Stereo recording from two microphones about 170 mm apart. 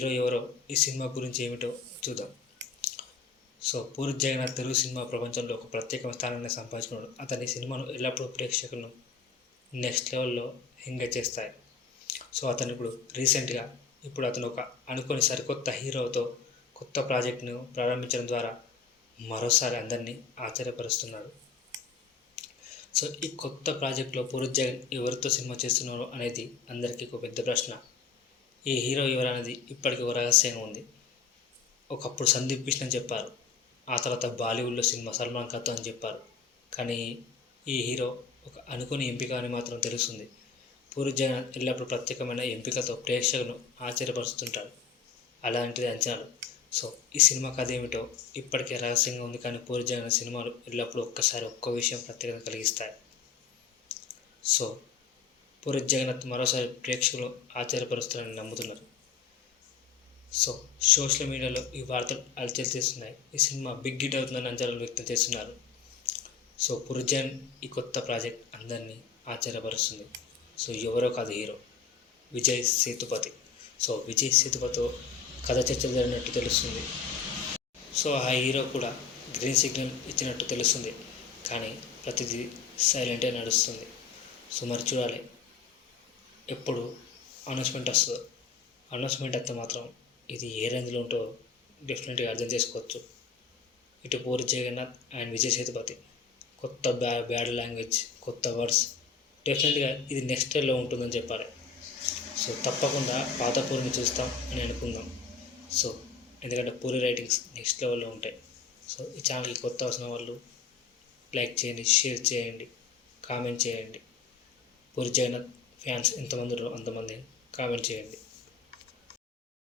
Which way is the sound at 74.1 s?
35° left (ahead or behind).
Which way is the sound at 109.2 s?
35° left (ahead or behind).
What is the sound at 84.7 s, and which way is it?
Speech, 35° left (ahead or behind).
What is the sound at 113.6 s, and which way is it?
Speech, 40° left (ahead or behind).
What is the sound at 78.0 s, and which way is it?
Speech, 40° left (ahead or behind).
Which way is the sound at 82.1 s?
40° left (ahead or behind).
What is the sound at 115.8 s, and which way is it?
Speech, 35° left (ahead or behind).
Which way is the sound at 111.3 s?
40° left (ahead or behind).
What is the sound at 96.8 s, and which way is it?
Speech, 40° left (ahead or behind).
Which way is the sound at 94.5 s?
40° left (ahead or behind).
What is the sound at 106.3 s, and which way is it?
Speech, 40° left (ahead or behind).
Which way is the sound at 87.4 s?
35° left (ahead or behind).